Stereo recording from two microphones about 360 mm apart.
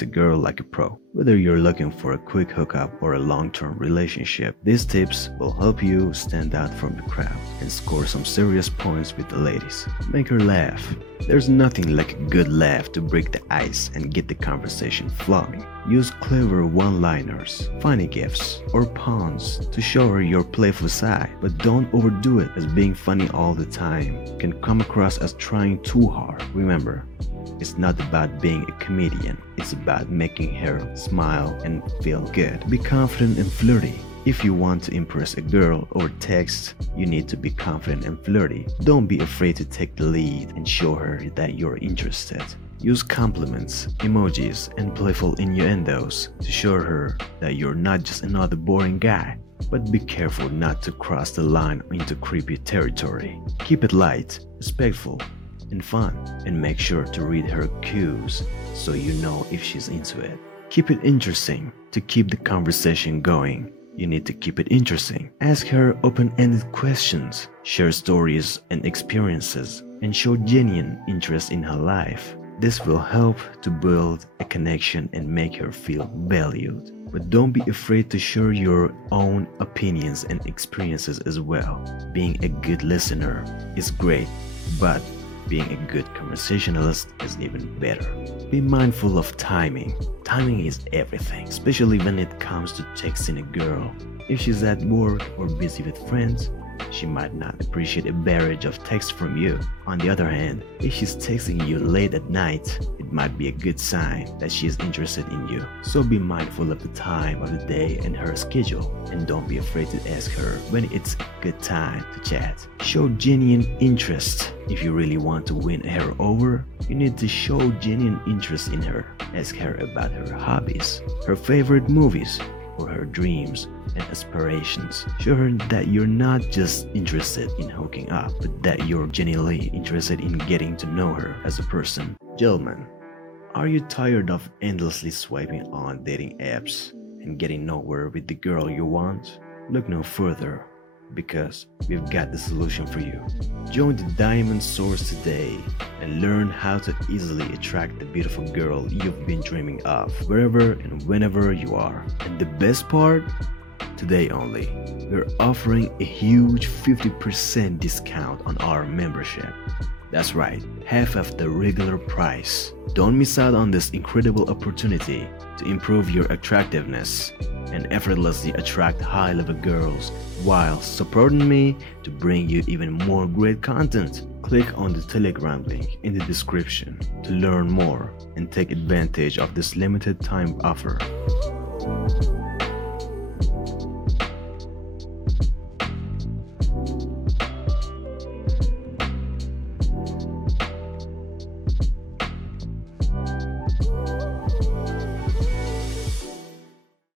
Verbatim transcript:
the girl like a pro. Whether you're looking for a quick hookup or a long-term relationship, these tips will help you stand out from the crowd and score some serious points with the ladies. Make her laugh. There's nothing like a good laugh to break the ice and get the conversation flowing. Use clever one-liners, funny gifts, or puns to show her your playful side, but don't overdo it, as being funny all the time can come across as trying too hard. Remember, it's not about being a comedian, it's about making her smile and feel good. Be confident and flirty. If you want to impress a girl over text, you need to be confident and flirty. Don't be afraid to take the lead and show her that you're interested. Use compliments, emojis, and playful innuendos to show her that you're not just another boring guy. But be careful not to cross the line into creepy territory. Keep it light, respectful, and fun, and make sure to read her cues so you know if she's into it. Keep it interesting. To keep the conversation going, you need to keep it interesting. Ask her open-ended questions, share stories and experiences, and show genuine interest in her life. This will help to build a connection and make her feel valued. But don't be afraid to share your own opinions and experiences as well. Being a good listener is great, but being a good conversationalist is even better. Be mindful of timing. Timing is everything, especially when it comes to texting a girl. If she's at work or busy with friends, she might not appreciate a barrage of text from you. On the other hand, if she's texting you late at night, it might be a good sign that she is interested in you. So be mindful of the time of the day and her schedule, and don't be afraid to ask her when it's a good time to chat. Show genuine interest. If you really want to win her over, you need to show genuine interest in her. Ask her about her hobbies, her favorite movies, or her dreams and aspirations. Show her that you're not just interested in hooking up, but that you're genuinely interested in getting to know her as a person. Gentlemen, are you tired of endlessly swiping on dating apps and getting nowhere with the girl you want? Look no further, because we've got the solution for you. Join the Diamond Source today and learn how to easily attract the beautiful girl you've been dreaming of, wherever and whenever you are. And the best part? Today only, we're offering a huge fifty percent discount on our membership. That's right, half of the regular price. Don't miss out on this incredible opportunity to improve your attractiveness and effortlessly attract high-level girls while supporting me to bring you even more great content. Click on the Telegram link in the description to learn more and take advantage of this limited time offer.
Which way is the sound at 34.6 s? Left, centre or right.
Left.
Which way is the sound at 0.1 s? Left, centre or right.
Left.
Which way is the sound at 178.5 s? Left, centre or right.
Left.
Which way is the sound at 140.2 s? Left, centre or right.
Left.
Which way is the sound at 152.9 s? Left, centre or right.
Left.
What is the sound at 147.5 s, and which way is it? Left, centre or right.
Speech, left.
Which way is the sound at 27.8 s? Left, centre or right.
Left.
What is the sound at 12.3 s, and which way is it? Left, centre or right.
Speech, left.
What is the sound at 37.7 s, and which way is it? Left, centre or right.
Speech, left.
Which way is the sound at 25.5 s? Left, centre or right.
Left.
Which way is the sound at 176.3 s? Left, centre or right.
Left.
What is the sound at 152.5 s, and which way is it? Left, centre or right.
Speech, left.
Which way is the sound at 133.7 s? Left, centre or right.
Left.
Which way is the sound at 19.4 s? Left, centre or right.
Left.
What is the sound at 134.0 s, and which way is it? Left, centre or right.
Speech, left.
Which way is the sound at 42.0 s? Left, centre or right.
Left.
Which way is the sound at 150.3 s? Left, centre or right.
Left.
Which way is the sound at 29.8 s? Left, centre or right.
Left.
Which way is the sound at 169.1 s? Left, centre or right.
Left.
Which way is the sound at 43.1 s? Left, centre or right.
Left.